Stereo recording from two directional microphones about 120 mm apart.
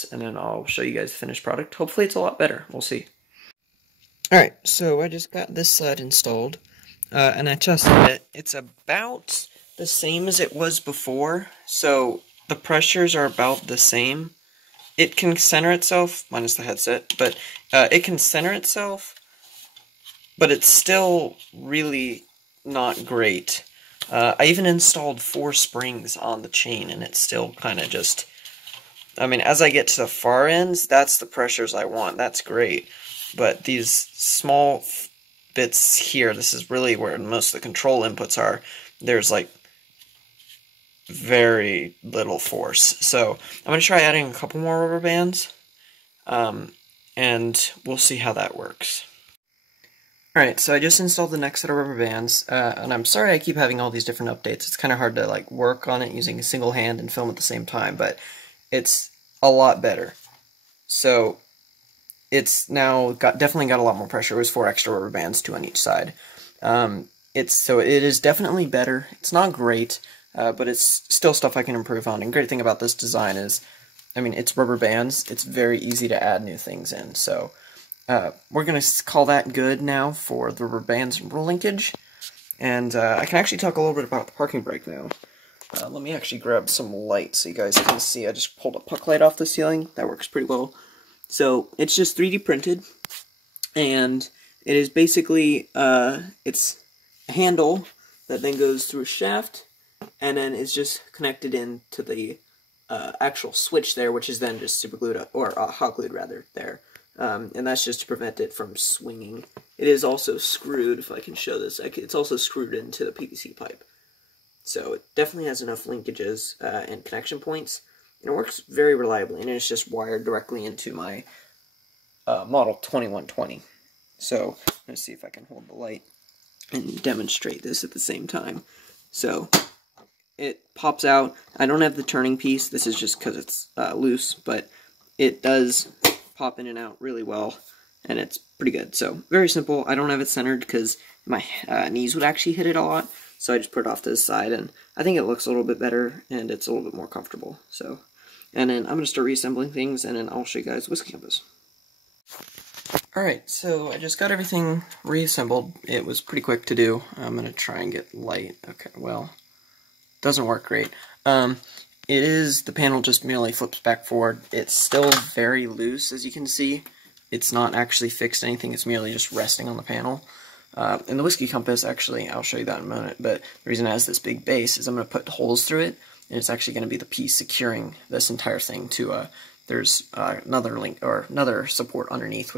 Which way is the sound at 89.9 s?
Centre (ahead or behind).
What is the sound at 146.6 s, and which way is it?
Speech, 55° right (ahead or behind).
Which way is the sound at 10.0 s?
85° left.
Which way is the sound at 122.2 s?
15° right (ahead or behind).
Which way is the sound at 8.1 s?
5° left (ahead or behind).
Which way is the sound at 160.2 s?
30° right (ahead or behind).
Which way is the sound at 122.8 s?
Centre (ahead or behind).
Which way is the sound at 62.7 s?
25° right (ahead or behind).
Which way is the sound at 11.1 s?
Centre (ahead or behind).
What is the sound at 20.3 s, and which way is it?
Speech, 5° right (ahead or behind).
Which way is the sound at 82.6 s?
10° right (ahead or behind).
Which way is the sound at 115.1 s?
50° left (ahead or behind).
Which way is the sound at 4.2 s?
60° left (ahead or behind).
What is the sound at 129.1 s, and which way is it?
Speech, centre (ahead or behind).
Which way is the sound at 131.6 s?
50° right (ahead or behind).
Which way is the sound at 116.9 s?
35° left (ahead or behind).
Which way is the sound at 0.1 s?
10° right (ahead or behind).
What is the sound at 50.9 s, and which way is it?
Speech, 35° right (ahead or behind).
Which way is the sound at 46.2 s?
5° left (ahead or behind).